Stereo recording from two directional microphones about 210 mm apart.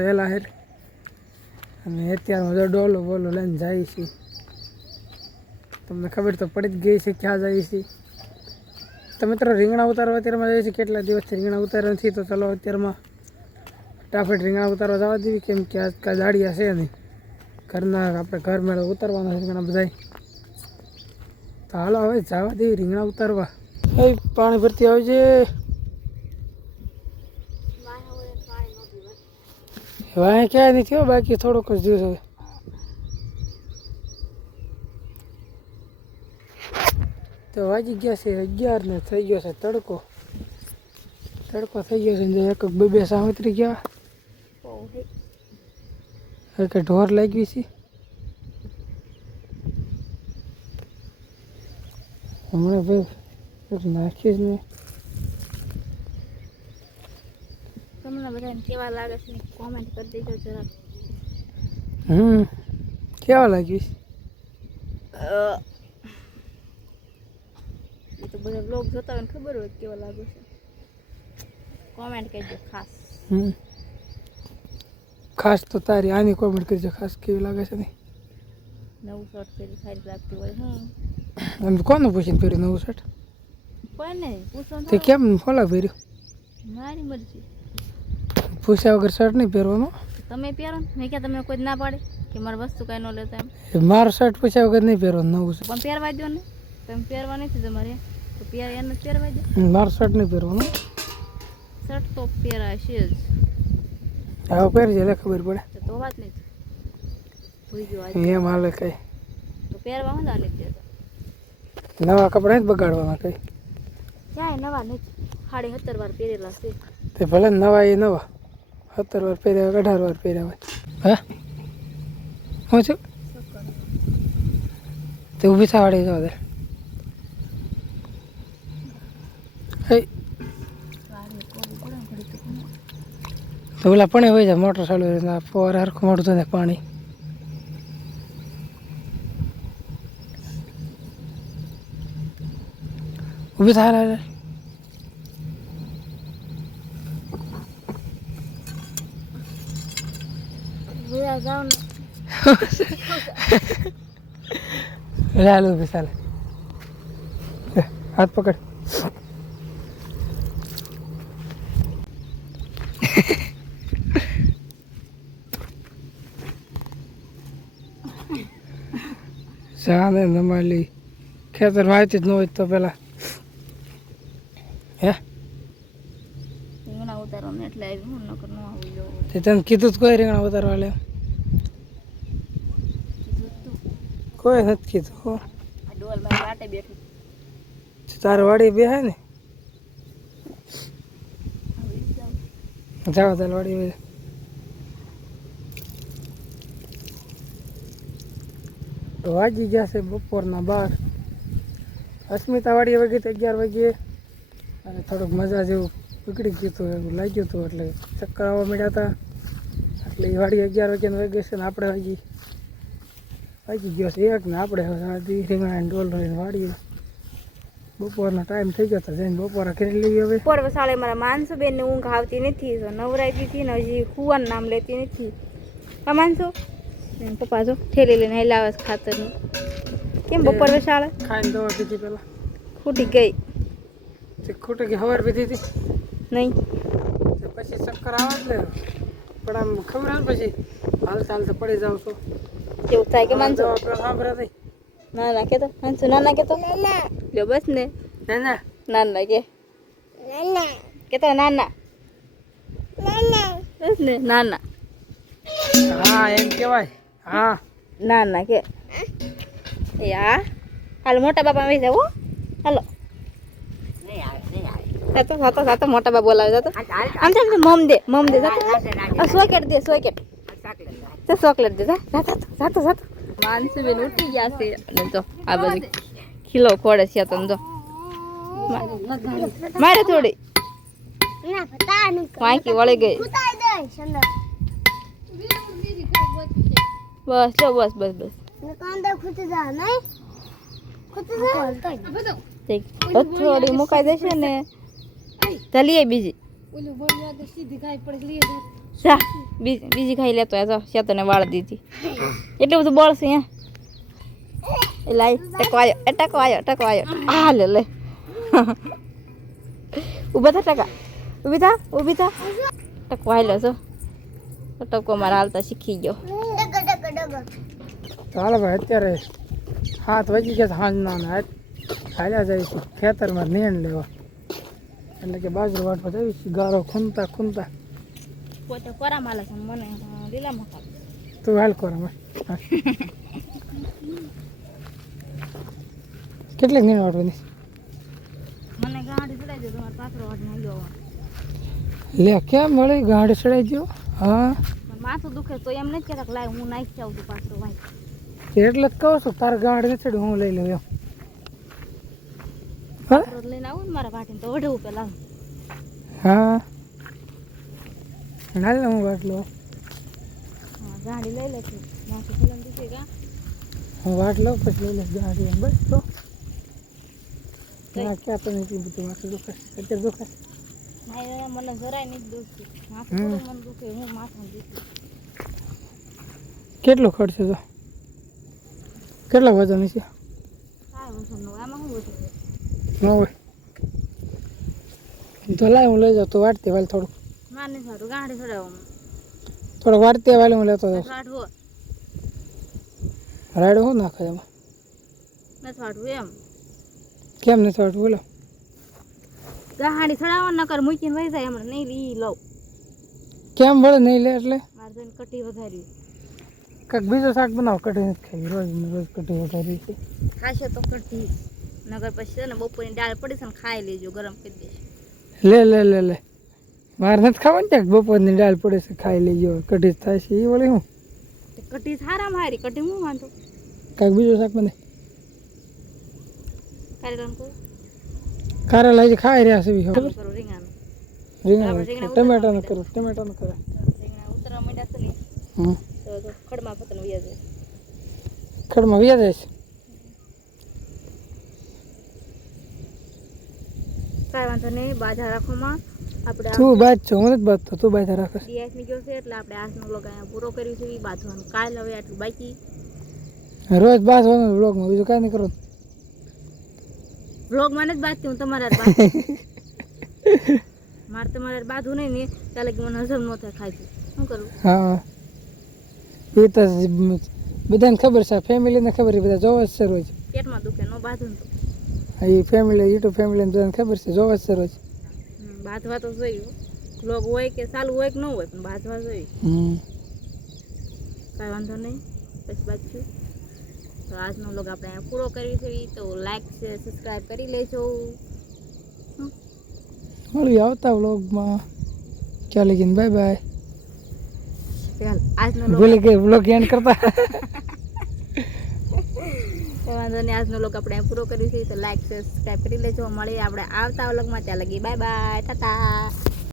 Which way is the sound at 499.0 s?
15° left (ahead or behind).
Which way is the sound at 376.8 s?
10° right (ahead or behind).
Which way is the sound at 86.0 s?
60° left (ahead or behind).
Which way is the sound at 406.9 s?
10° left (ahead or behind).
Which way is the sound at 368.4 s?
25° left (ahead or behind).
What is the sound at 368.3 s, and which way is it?
Speech, 25° left (ahead or behind).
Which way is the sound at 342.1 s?
20° right (ahead or behind).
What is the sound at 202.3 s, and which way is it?
Speech, 15° left (ahead or behind).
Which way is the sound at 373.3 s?
20° left (ahead or behind).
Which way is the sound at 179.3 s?
10° right (ahead or behind).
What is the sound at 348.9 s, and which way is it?
Speech, 10° left (ahead or behind).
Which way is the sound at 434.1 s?
55° left (ahead or behind).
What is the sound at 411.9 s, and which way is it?
Speech, centre (ahead or behind).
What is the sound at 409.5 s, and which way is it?
Speech, 40° left (ahead or behind).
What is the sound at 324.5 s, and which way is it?
Sneeze, 20° left (ahead or behind).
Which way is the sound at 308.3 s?
5° right (ahead or behind).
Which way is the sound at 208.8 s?
10° left (ahead or behind).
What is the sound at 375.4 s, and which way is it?
Walk, centre (ahead or behind).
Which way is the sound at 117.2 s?
10° right (ahead or behind).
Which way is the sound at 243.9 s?
10° right (ahead or behind).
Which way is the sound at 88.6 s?
5° right (ahead or behind).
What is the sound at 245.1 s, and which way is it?
Speech, 15° left (ahead or behind).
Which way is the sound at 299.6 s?
Centre (ahead or behind).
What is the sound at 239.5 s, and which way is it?
Speech, 15° right (ahead or behind).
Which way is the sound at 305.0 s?
15° right (ahead or behind).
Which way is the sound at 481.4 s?
15° left (ahead or behind).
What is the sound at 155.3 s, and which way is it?
Speech, centre (ahead or behind).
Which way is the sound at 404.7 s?
5° left (ahead or behind).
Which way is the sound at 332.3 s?
35° left (ahead or behind).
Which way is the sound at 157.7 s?
10° left (ahead or behind).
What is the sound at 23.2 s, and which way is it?
Speech, 10° left (ahead or behind).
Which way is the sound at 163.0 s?
Centre (ahead or behind).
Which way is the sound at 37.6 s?
15° left (ahead or behind).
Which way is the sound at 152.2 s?
5° left (ahead or behind).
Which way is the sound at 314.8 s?
Centre (ahead or behind).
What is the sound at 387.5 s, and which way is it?
Speech, centre (ahead or behind).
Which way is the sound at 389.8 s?
20° right (ahead or behind).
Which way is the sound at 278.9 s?
20° right (ahead or behind).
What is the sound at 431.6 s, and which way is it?
Speech, 5° left (ahead or behind).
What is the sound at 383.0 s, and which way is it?
Speech, 50° right (ahead or behind).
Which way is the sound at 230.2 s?
10° left (ahead or behind).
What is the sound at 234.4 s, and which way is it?
Speech, 5° right (ahead or behind).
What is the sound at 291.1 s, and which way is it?
A child's voice, 20° left (ahead or behind).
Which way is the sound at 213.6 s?
15° left (ahead or behind).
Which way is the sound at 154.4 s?
20° left (ahead or behind).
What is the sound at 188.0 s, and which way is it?
Speech, 10° right (ahead or behind).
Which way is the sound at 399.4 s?
10° left (ahead or behind).